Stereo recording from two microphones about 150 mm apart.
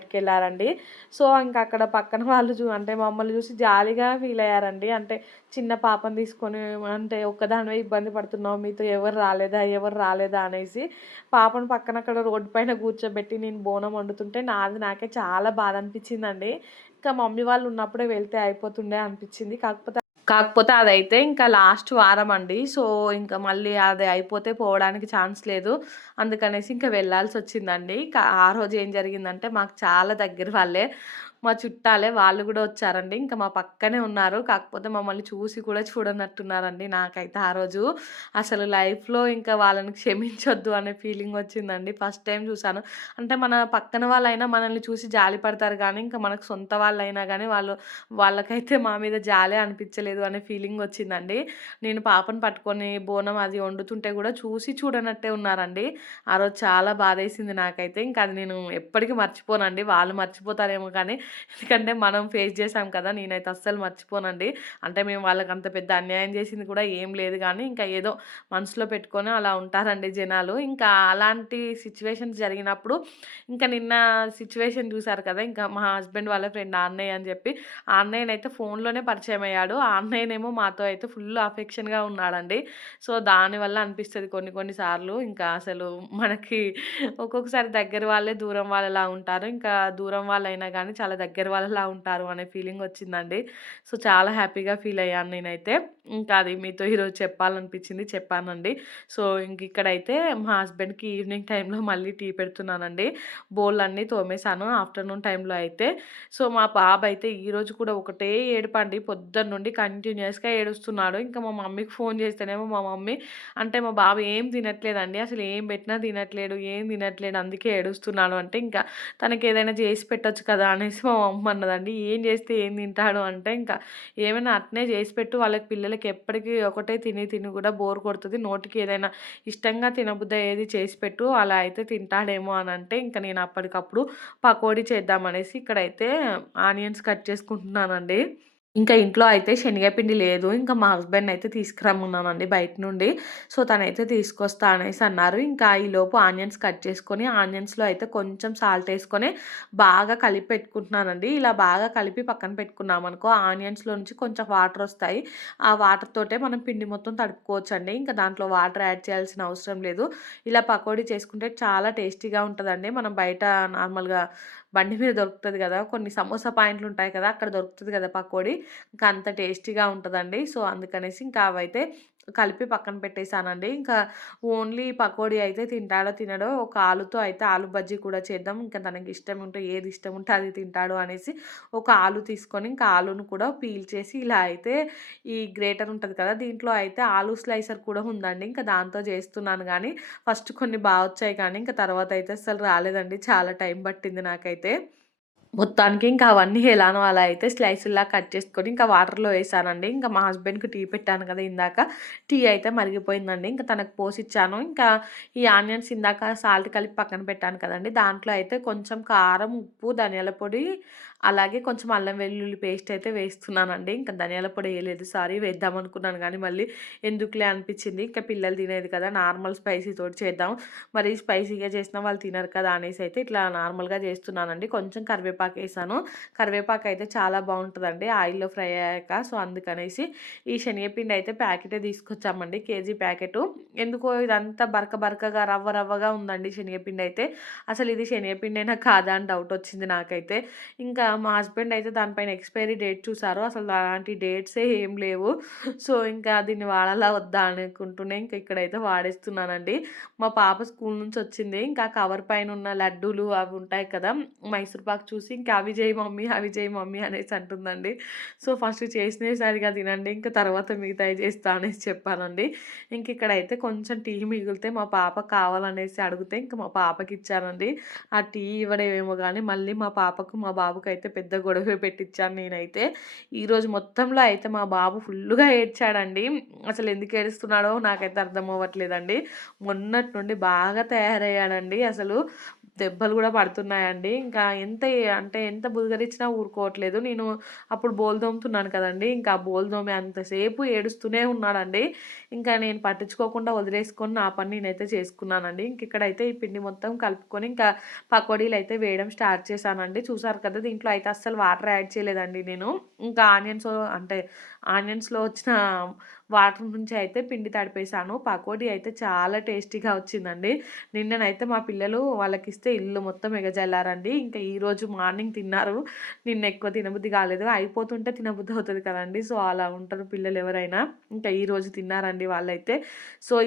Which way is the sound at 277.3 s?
15° left (ahead or behind).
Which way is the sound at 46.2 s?
15° left (ahead or behind).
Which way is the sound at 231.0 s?
15° left (ahead or behind).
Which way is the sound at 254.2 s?
10° left (ahead or behind).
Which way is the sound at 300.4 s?
15° left (ahead or behind).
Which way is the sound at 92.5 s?
10° left (ahead or behind).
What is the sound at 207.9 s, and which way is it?
A woman's voice, 15° left (ahead or behind).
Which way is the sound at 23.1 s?
20° left (ahead or behind).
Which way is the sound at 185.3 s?
15° left (ahead or behind).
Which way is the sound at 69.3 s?
15° left (ahead or behind).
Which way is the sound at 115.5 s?
10° left (ahead or behind).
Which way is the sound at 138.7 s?
20° left (ahead or behind).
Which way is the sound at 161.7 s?
20° left (ahead or behind).